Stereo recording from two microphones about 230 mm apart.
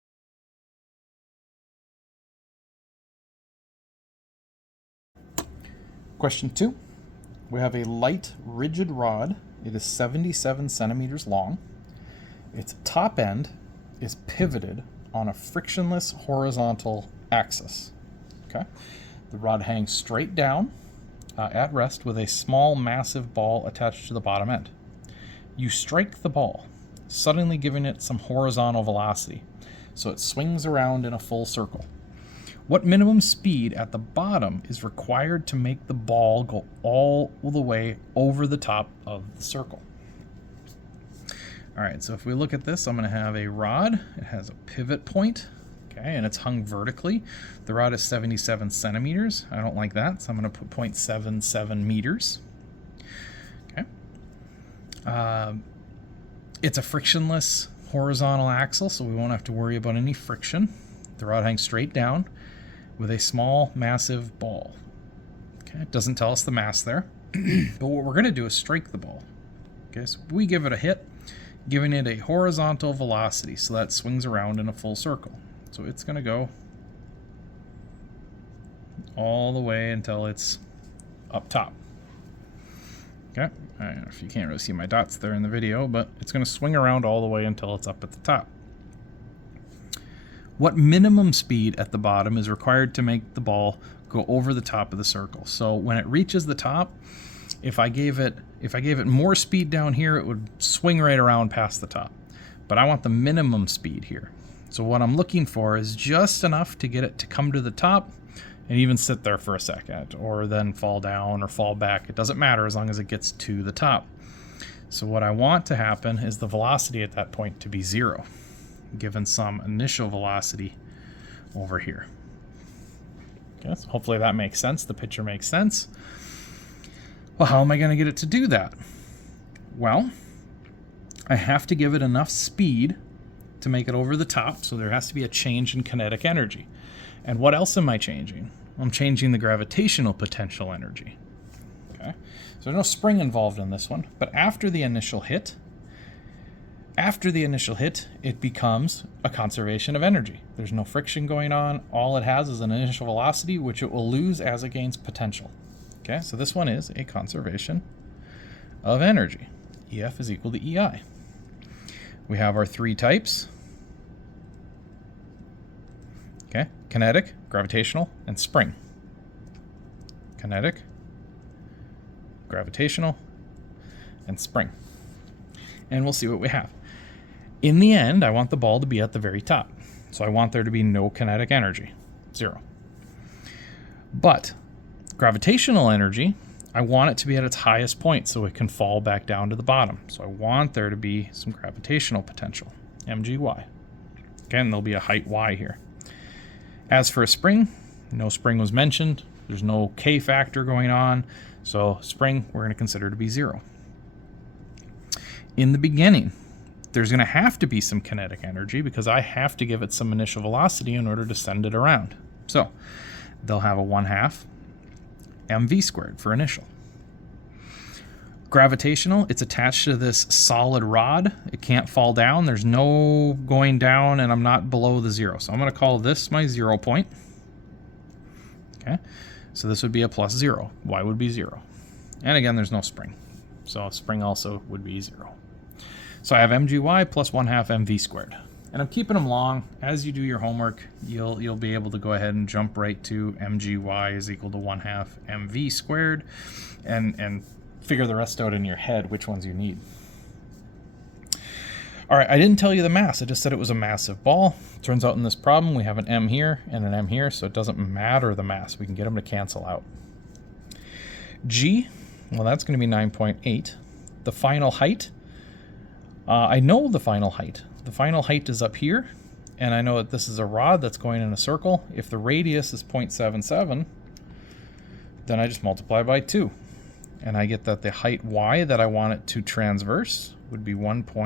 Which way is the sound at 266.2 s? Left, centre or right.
Left.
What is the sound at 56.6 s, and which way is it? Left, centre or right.
Speech, left.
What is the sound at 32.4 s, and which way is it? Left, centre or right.
A man's voice, left.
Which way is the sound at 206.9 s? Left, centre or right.
Left.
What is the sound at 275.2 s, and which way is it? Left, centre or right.
Speech, left.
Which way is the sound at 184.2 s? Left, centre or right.
Left.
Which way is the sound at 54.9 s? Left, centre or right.
Left.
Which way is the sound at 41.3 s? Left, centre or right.
Left.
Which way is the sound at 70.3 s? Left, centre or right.
Left.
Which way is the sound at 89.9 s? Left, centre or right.
Left.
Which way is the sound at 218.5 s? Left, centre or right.
Left.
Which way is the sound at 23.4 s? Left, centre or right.
Left.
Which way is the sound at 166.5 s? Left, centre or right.
Left.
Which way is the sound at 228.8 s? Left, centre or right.
Left.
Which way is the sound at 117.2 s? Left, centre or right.
Left.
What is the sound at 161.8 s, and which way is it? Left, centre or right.
Speech, left.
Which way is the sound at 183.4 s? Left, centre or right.
Left.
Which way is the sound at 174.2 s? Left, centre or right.
Left.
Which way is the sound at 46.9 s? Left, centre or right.
Left.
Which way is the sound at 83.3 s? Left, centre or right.
Left.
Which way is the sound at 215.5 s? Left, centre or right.
Left.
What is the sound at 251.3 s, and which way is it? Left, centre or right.
Speech, left.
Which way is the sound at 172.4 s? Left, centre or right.
Left.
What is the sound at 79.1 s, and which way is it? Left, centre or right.
Speech, left.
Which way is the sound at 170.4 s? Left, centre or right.
Left.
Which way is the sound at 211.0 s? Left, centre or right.
Left.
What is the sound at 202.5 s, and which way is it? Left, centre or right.
Speech, left.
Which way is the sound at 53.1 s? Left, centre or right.
Left.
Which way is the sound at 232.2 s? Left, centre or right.
Left.